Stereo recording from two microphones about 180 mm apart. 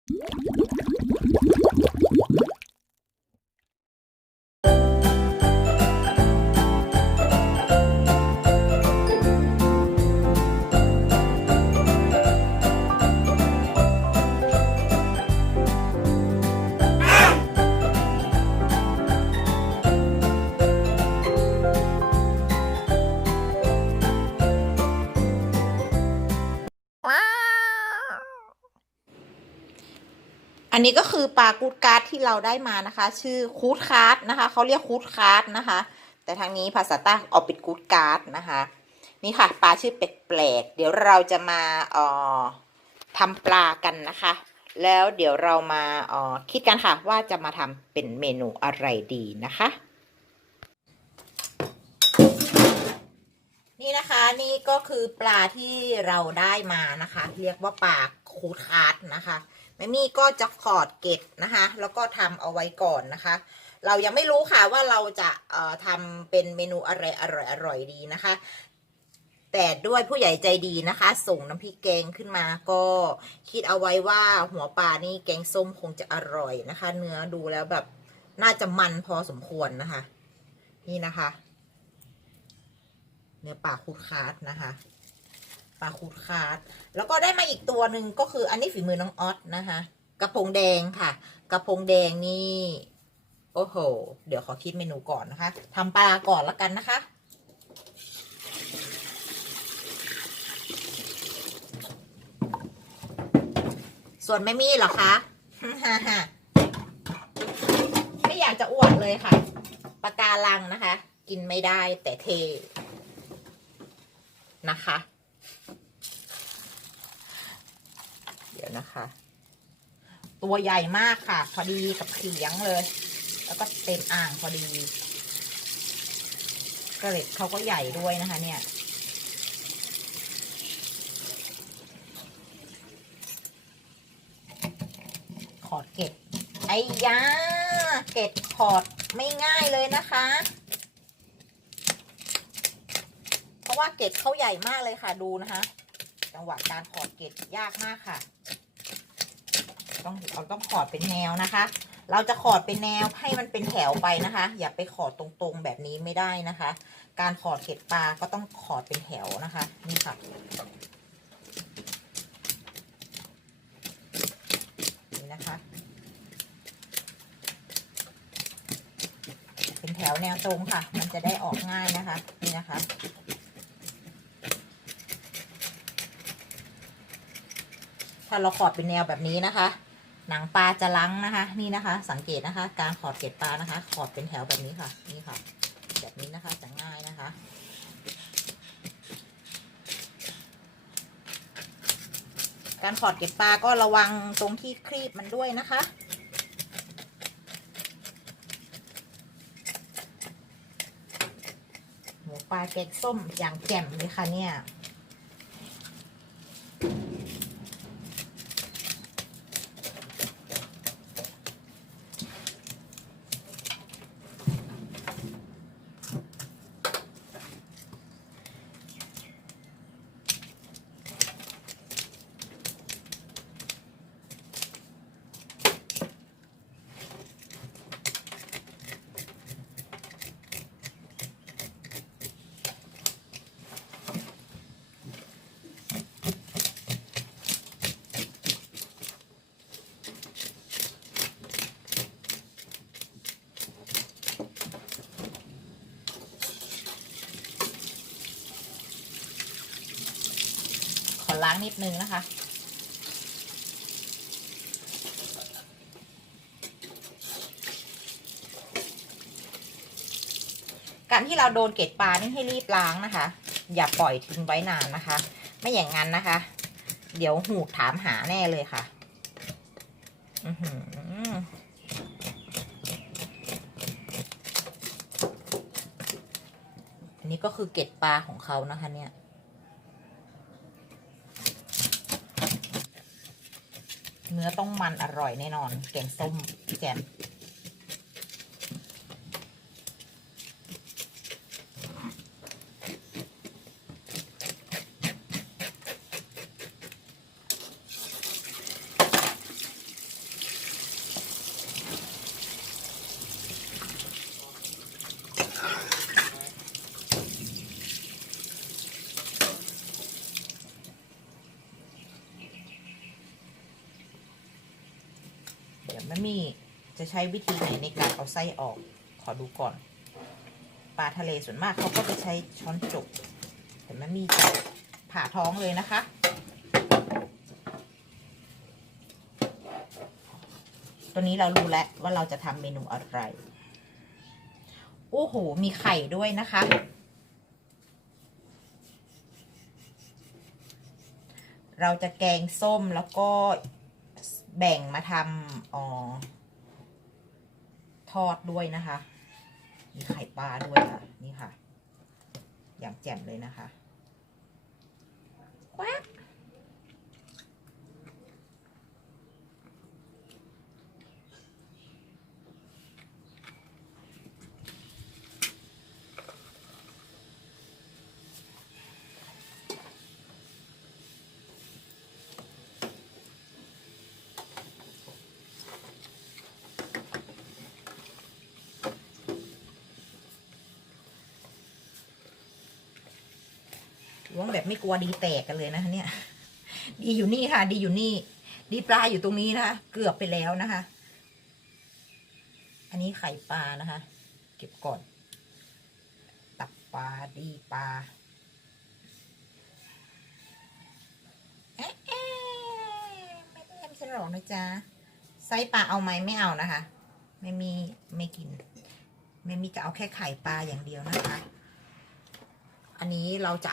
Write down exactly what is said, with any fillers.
อันนี้ก็คือปลากูดการ์ดที่เราได้มานะคะชื่อคูดคาร์ดนะคะเขาเรียกคูดคาร์ดนะคะแต่ทางนี้ภาษาใต้เอาเป็นกูดการ์ดนะคะนี่ค่ะปลาชื่อแปลกๆเดี๋ยวเราจะมาเอ่อทำปลากันนะคะแล้วเดี๋ยวเรามาเอ่อคิดกันค่ะว่าจะมาทำเป็นเมนูอะไรดีนะคะนี่นะคะนี่ก็คือปลาที่เราได้มานะคะเรียกว่าปลาคูดคาร์ดนะคะแม่มี่ก็จะขอดเกล็ดนะคะแล้วก็ทำเอาไว้ก่อนนะคะเรายังไม่รู้ค่ะว่าเราจะเอ่อทำเป็นเมนูอะไรอร่อยอร่อยดีนะคะแต่ด้วยผู้ใหญ่ใจดีนะคะส่งน้ำพริกแกงขึ้นมาก็คิดเอาไว้ว่าหัวปลานี่แกงส้มคงจะอร่อยนะคะเนื้อดูแล้วแบบน่าจะมันพอสมควรนะคะนี่นะคะเนื้อปลาคูดคาร์ดนะคะปลาคูดคาร์ดแล้วก็ได้มาอีกตัวหนึ่งก็คืออันนี้ฝีมือน้องออสนะคะกระพงแดงค่ะกระพงแดงนี่โอ้โหเดี๋ยวขอคิดเมนูก่อนนะคะทำปลาก่อนแล้วกันนะคะส่วนแม่มี่เหรอคะ ไม่อยากจะอวดเลยค่ะปลาการังนะคะกินไม่ได้แต่เทนะคะเดี๋ยวนะคะตัวใหญ่มากค่ะพอดีกับเขียงเลยแล้วก็เต็มอ่างพอดีเกล็ดเขาก็ใหญ่ด้วยนะคะเนี่ยขอดเกล็ดไอ้ยาเกล็ดขอดไม่ง่ายเลยนะคะเพราะว่าเกล็ดเขาใหญ่มากเลยค่ะดูนะคะจังหวะการขอดเกล็ดยากมากค่ะต้องเราต้องขอดเป็นแนวนะคะเราจะขอดเป็นแนวให้มันเป็นแถวไปนะคะอย่าไปขอดตรงๆแบบนี้ไม่ได้นะคะการขอดเกล็ดปลาก็ต้องขอดเป็นแถวนะคะนี่ค่ะนี่นะคะเป็นแถวแนวตรงค่ะมันจะได้ออกง่ายนะคะนี่นะคะถ้าเราขอดเป็นแนวแบบนี้นะคะหนังปลาจะล้างนะคะนี่นะคะสังเกตนะคะการขอดเกล็ดปลานะคะขอดเป็นแถวแบบนี้ค่ะนี่ค่ะแบบนี้นะคะจะง่ายนะคะการขอดเกล็ดปลาก็ระวังตรงที่ครีบมันด้วยนะคะหัวปลาแกงส้มอย่างแจ่มเลยค่ะเนี่ย ล้างนิดนึงนะคะการที่เราโดนเกล็ดปลานี่ให้รีบล้างนะคะอย่าปล่อยทิ้งไว้นานนะคะไม่อย่างนั้นนะคะเดี๋ยวหูถามหาแน่เลยค่ะอือหืออันนี้ก็คือเกล็ดปลาของเขานะคะเนี่ยเนื้อต้องมันอร่อยแน่นอนแกงส้มพี่แกมแม่มี่จะใช้วิธีไหนในการเอาไส้ออกขอดูก่อนปลาทะเลส่วนมากเขาก็จะใช้ช้อนจกแต่แม่มี่จะผ่าท้องเลยนะคะตัวนี้เรารู้แล้วว่าเราจะทำเมนูอะไรโอ้โหมีไข่ด้วยนะคะเราจะแกงส้มแล้วก็แบ่งมาทำอ๋อทอดด้วยนะคะมีไข่ปลาด้วยค่ะนี่ค่ะอย่างแจ่มเลยนะคะแป๊บล้วงแบบไม่กลัวดีแตกกันเลยนะคะเนี่ยดีอยู่นี่ค่ะดีอยู่นี่ดีปลาอยู่ตรงนี้นะคะเกือบไปแล้วนะคะอันนี้ไข่ปลานะคะเก็บก่อนตับปลาดีปลาเอ๊ะเอ๊ะไม่ได้ไม่ใช่หรอกนะจ๊ะไส้ปลาเอาไหมไม่เอานะคะไม่มีไม่กินไม่มีจะเอาแค่ไข่ปลาอย่างเดียวนะคะอันนี้เราจะ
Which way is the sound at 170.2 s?
15° left (ahead or behind).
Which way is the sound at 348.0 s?
10° left (ahead or behind).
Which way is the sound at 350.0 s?
Centre (ahead or behind).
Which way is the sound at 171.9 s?
15° left (ahead or behind).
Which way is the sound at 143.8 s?
15° left (ahead or behind).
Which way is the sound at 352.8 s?
10° left (ahead or behind).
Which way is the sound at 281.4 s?
5° left (ahead or behind).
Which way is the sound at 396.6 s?
10° left (ahead or behind).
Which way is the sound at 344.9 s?
10° left (ahead or behind).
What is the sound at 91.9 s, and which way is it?
Speech, 20° left (ahead or behind).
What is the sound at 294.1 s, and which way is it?
Rub, centre (ahead or behind).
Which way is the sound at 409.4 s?
10° left (ahead or behind).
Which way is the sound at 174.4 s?
Centre (ahead or behind).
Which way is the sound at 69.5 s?
15° left (ahead or behind).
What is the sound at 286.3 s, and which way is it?
Speech, 5° right (ahead or behind).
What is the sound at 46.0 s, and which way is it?
Speech, 10° right (ahead or behind).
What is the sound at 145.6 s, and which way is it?
Typewriter, 5° right (ahead or behind).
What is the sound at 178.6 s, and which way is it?
A woman's voice, 15° left (ahead or behind).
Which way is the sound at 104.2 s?
15° left (ahead or behind).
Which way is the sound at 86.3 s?
15° left (ahead or behind).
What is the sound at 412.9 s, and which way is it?
A woman's voice, 20° left (ahead or behind).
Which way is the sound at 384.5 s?
10° left (ahead or behind).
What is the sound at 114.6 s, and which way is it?
Speech, 10° left (ahead or behind).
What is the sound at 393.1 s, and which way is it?
A woman's voice, 10° left (ahead or behind).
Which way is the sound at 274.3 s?
5° left (ahead or behind).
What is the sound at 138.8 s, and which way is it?
Speech, centre (ahead or behind).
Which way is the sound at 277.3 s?
10° left (ahead or behind).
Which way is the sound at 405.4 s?
10° left (ahead or behind).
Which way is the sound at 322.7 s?
15° left (ahead or behind).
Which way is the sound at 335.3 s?
Centre (ahead or behind).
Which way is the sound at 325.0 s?
10° left (ahead or behind).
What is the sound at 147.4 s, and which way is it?
Speech, 10° left (ahead or behind).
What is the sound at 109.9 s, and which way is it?
Speech, 10° left (ahead or behind).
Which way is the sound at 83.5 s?
25° left (ahead or behind).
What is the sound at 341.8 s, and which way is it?
Speech, 10° left (ahead or behind).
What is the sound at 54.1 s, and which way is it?
Speech, 15° left (ahead or behind).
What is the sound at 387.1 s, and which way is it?
A woman's voice, 5° left (ahead or behind).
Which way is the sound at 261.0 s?
10° left (ahead or behind).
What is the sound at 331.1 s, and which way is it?
Speech, 5° right (ahead or behind).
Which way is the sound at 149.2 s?
Centre (ahead or behind).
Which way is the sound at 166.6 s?
Centre (ahead or behind).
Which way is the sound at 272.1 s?
Centre (ahead or behind).